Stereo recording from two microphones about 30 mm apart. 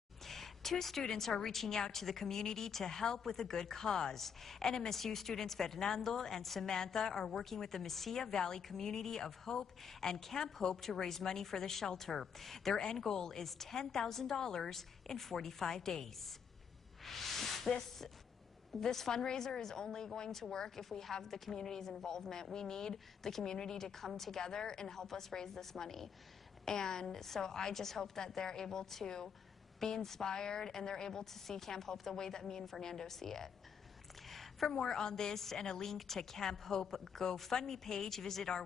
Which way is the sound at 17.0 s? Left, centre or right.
Centre.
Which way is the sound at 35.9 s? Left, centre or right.
Centre.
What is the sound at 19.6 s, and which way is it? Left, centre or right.
A woman's voice, centre.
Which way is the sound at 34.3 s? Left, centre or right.
Centre.